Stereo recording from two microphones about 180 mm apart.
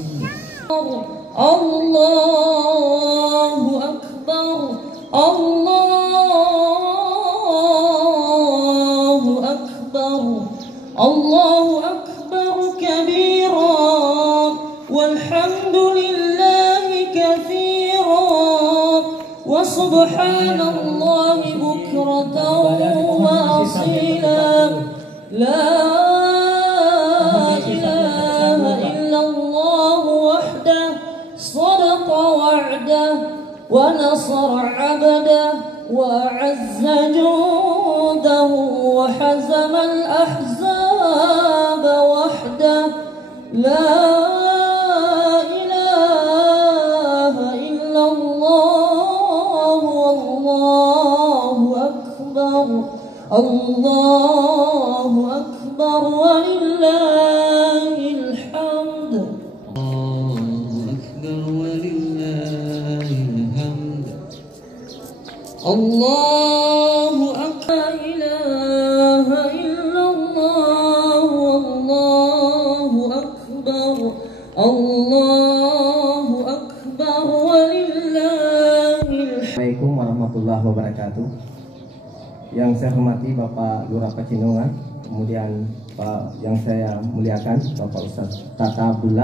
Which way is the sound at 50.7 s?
20° right (ahead or behind).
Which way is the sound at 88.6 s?
25° right (ahead or behind).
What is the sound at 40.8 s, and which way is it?
Music, 20° right (ahead or behind).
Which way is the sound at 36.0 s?
25° right (ahead or behind).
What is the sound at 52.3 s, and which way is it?
Music, 20° right (ahead or behind).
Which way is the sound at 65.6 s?
30° left (ahead or behind).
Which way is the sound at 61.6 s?
30° left (ahead or behind).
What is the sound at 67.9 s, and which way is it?
Music, 55° left (ahead or behind).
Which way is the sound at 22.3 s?
25° right (ahead or behind).